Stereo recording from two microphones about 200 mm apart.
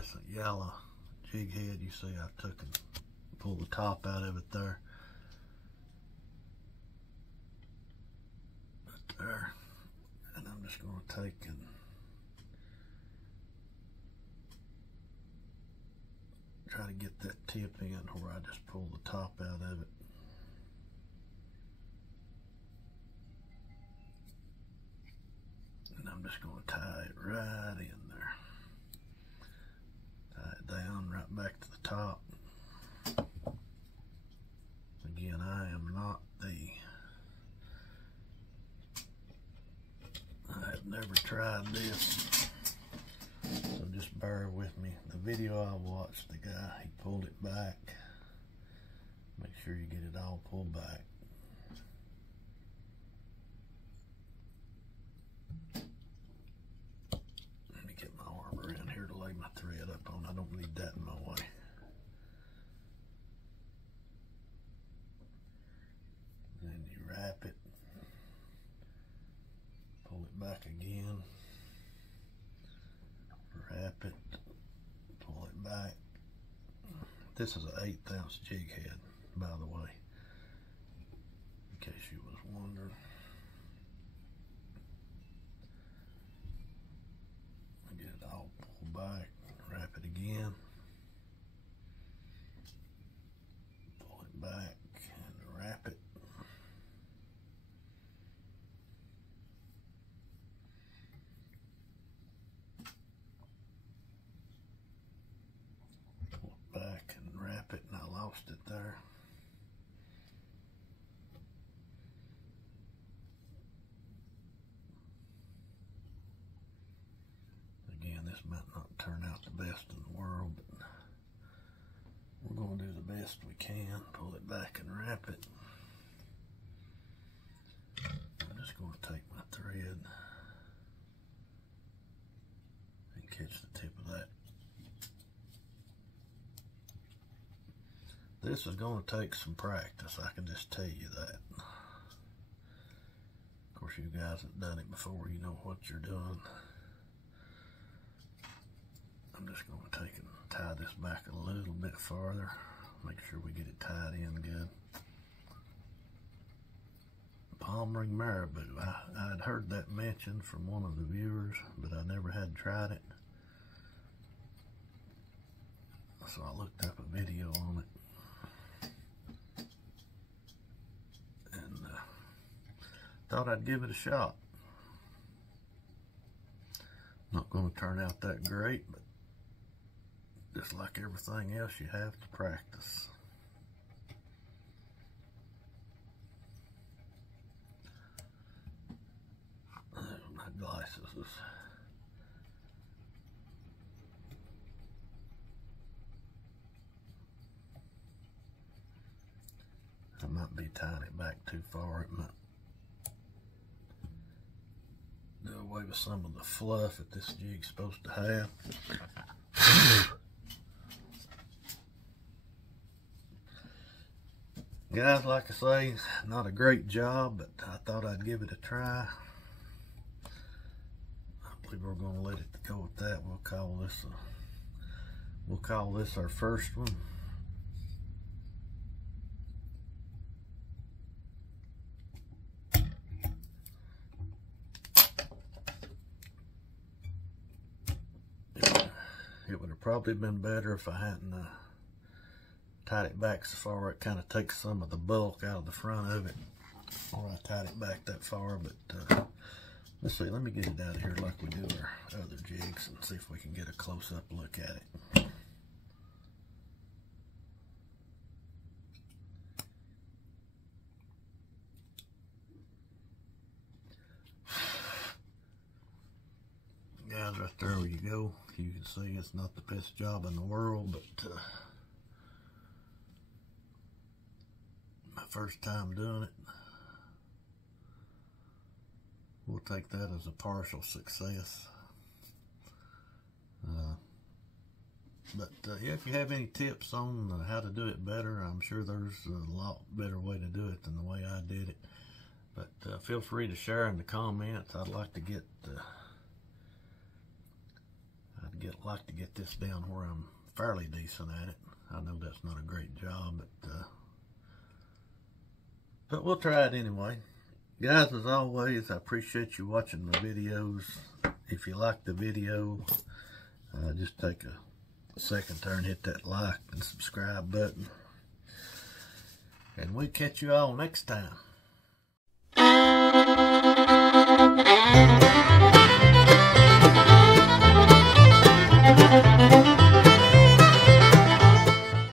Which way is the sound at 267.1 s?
10° left (ahead or behind).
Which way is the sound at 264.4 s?
10° left (ahead or behind).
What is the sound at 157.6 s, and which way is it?
Speech, 10° left (ahead or behind).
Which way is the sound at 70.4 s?
10° left (ahead or behind).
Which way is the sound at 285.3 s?
15° left (ahead or behind).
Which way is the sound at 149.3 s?
10° left (ahead or behind).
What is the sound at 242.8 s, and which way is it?
Speech, 5° left (ahead or behind).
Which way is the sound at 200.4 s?
10° left (ahead or behind).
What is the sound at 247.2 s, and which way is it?
Cutlery, 25° left (ahead or behind).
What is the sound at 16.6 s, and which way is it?
Speech, 10° left (ahead or behind).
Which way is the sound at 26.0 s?
5° left (ahead or behind).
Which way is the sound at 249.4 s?
5° left (ahead or behind).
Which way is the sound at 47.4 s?
10° left (ahead or behind).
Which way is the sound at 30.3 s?
5° left (ahead or behind).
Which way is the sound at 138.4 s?
5° left (ahead or behind).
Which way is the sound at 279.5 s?
20° left (ahead or behind).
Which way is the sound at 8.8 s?
10° left (ahead or behind).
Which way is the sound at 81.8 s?
10° left (ahead or behind).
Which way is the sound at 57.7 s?
5° left (ahead or behind).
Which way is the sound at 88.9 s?
10° left (ahead or behind).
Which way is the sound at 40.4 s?
10° left (ahead or behind).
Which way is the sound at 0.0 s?
10° left (ahead or behind).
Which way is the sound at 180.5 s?
10° left (ahead or behind).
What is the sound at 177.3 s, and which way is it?
Speech, 10° left (ahead or behind).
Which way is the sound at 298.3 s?
5° left (ahead or behind).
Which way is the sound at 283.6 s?
20° left (ahead or behind).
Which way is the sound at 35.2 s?
10° left (ahead or behind).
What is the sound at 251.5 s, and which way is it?
Cutlery, 10° left (ahead or behind).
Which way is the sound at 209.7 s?
10° right (ahead or behind).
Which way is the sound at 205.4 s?
5° left (ahead or behind).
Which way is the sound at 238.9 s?
5° left (ahead or behind).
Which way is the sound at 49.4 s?
10° left (ahead or behind).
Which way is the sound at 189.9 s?
5° left (ahead or behind).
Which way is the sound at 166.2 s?
10° left (ahead or behind).